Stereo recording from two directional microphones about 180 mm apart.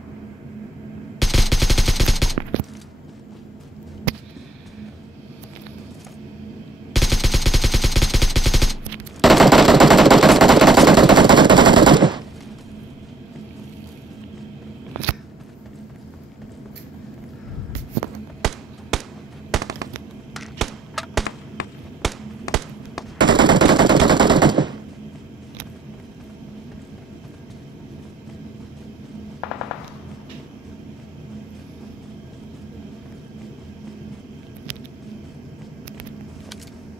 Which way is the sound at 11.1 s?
25° right (ahead or behind).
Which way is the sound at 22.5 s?
20° left (ahead or behind).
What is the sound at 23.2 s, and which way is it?
Machine gun, 25° right (ahead or behind).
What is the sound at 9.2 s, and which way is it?
Machine gun, centre (ahead or behind).